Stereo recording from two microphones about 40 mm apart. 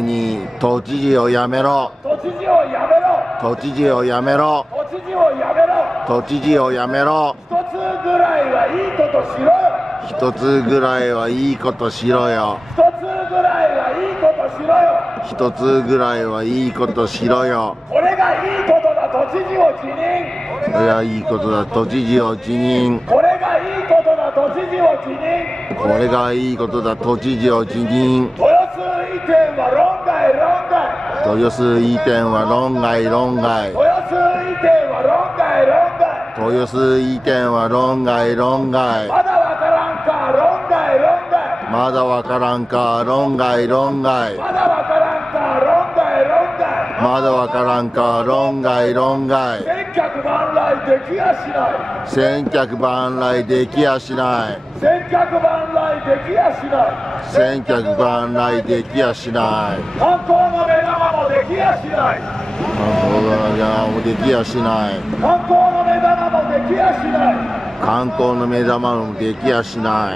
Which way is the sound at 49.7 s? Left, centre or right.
Centre.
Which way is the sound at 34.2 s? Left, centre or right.
Centre.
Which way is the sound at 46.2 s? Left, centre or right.
Centre.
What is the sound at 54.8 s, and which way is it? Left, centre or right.
A man's voice, centre.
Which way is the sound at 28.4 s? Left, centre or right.
Centre.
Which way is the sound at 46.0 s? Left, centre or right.
Centre.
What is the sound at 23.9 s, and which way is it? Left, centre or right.
A man's voice, centre.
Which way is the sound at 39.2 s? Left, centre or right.
Centre.